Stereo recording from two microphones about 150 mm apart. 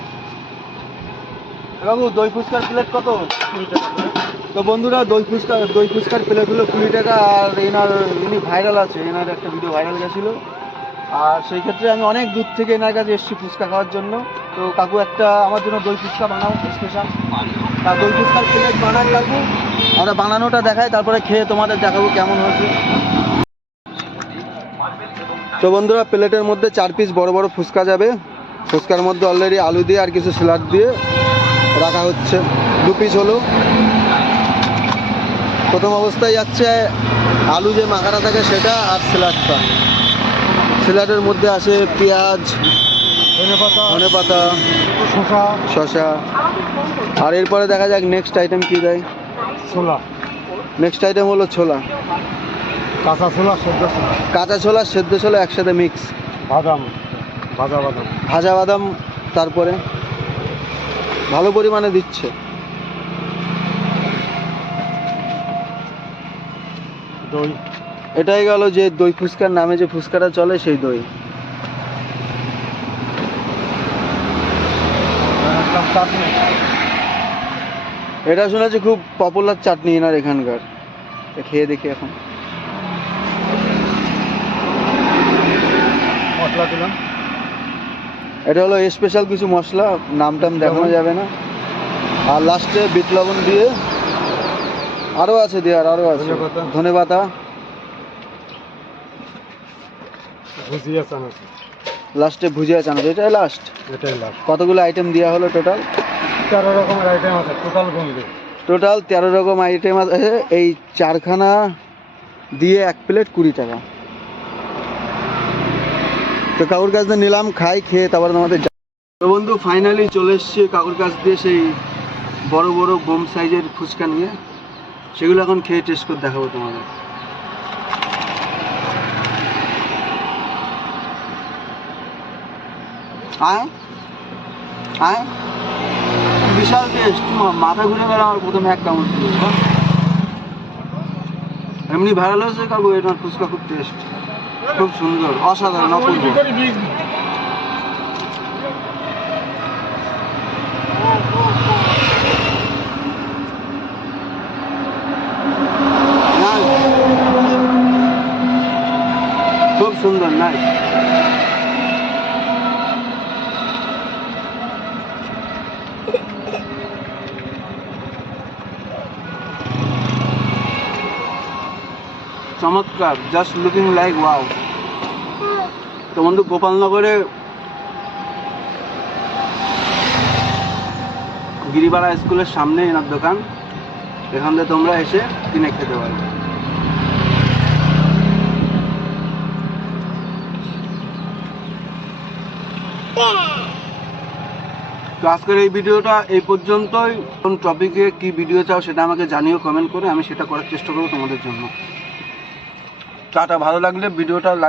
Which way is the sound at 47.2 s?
5° left (ahead or behind).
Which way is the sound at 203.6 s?
Centre (ahead or behind).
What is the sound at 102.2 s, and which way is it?
Speech, centre (ahead or behind).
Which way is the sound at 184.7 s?
Centre (ahead or behind).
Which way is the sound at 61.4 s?
Centre (ahead or behind).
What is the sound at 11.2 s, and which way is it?
A man's voice, 5° right (ahead or behind).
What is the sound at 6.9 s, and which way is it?
A man's voice, 20° right (ahead or behind).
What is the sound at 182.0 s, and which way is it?
Speech, centre (ahead or behind).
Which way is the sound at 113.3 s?
25° left (ahead or behind).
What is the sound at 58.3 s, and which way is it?
Speech, centre (ahead or behind).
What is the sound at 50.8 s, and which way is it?
Speech, 10° left (ahead or behind).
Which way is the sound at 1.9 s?
5° right (ahead or behind).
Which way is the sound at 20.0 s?
10° right (ahead or behind).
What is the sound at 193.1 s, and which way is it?
Vehicle, 50° left (ahead or behind).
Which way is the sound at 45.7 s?
Centre (ahead or behind).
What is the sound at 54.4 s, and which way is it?
Speech, centre (ahead or behind).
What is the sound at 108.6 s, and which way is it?
Speech, 5° left (ahead or behind).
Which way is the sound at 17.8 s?
10° right (ahead or behind).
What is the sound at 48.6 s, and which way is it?
Cutlery, 10° right (ahead or behind).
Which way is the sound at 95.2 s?
10° left (ahead or behind).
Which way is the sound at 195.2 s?
5° left (ahead or behind).